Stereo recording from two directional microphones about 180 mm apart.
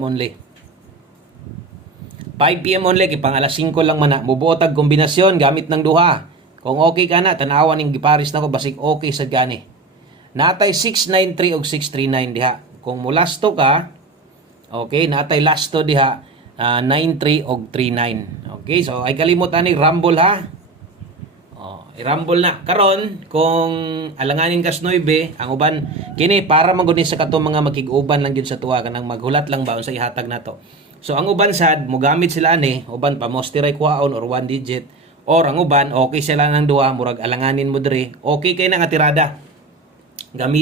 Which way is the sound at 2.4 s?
30° right (ahead or behind).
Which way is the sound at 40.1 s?
35° right (ahead or behind).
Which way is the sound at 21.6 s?
30° right (ahead or behind).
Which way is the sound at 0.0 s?
30° right (ahead or behind).